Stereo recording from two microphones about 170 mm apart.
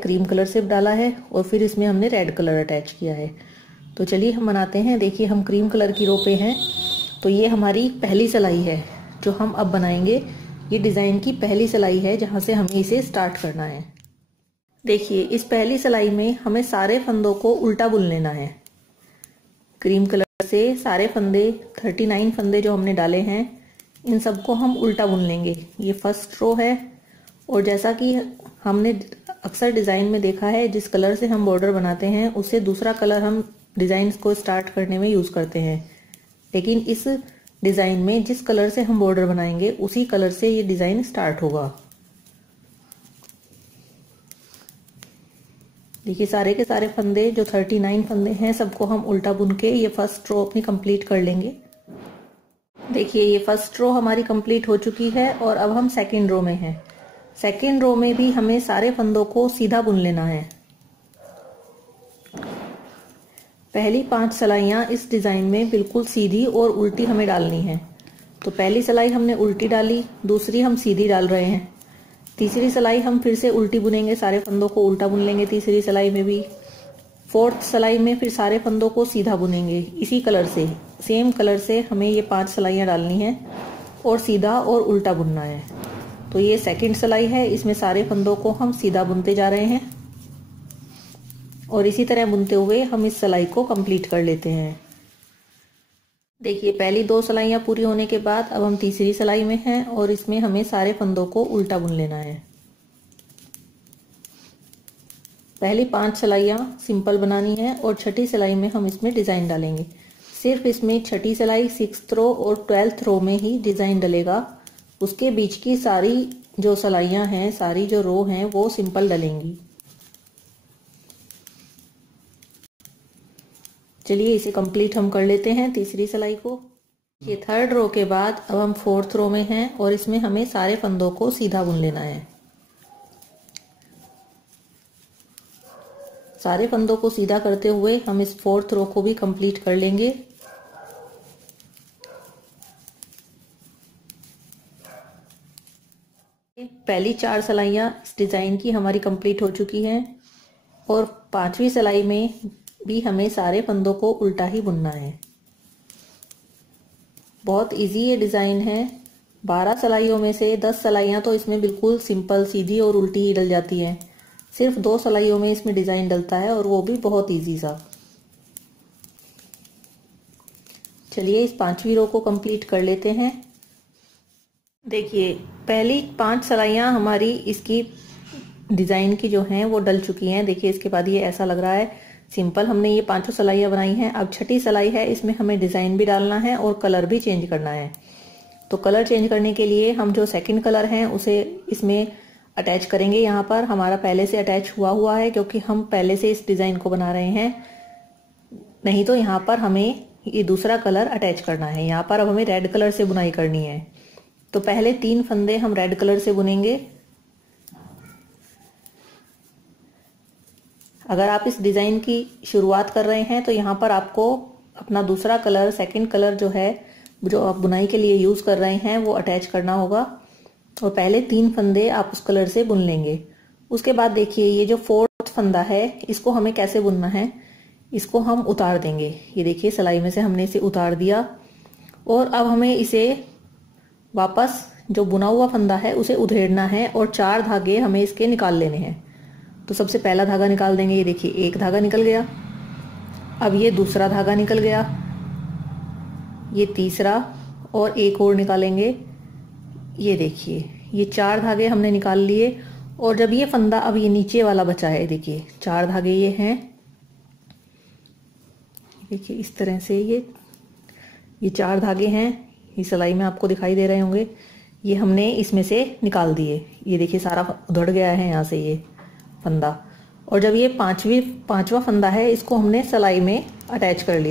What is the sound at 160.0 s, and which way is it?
Speech, 20° left (ahead or behind).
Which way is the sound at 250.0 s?
15° left (ahead or behind).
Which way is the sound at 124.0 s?
20° left (ahead or behind).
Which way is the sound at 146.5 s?
10° left (ahead or behind).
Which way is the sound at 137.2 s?
20° left (ahead or behind).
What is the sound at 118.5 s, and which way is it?
Speech, 30° left (ahead or behind).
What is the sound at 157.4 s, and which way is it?
Speech, 20° left (ahead or behind).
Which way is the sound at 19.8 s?
15° left (ahead or behind).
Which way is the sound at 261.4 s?
15° left (ahead or behind).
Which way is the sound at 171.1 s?
20° left (ahead or behind).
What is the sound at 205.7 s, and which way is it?
Speech, 15° left (ahead or behind).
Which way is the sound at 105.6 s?
20° left (ahead or behind).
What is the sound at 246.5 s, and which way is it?
Speech, 10° left (ahead or behind).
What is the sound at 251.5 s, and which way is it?
A woman's voice, 15° left (ahead or behind).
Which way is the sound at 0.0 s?
15° left (ahead or behind).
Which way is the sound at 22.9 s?
15° left (ahead or behind).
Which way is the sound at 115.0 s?
20° left (ahead or behind).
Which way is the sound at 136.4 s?
20° left (ahead or behind).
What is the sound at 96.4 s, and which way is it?
Speech, 10° left (ahead or behind).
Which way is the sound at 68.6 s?
15° left (ahead or behind).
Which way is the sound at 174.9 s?
10° left (ahead or behind).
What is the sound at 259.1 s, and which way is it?
A woman's voice, 15° left (ahead or behind).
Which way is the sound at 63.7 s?
15° left (ahead or behind).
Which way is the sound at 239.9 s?
15° left (ahead or behind).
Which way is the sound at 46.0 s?
20° left (ahead or behind).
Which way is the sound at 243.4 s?
15° left (ahead or behind).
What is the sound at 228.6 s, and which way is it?
Speech, 15° left (ahead or behind).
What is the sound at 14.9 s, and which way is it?
A woman's voice, 15° left (ahead or behind).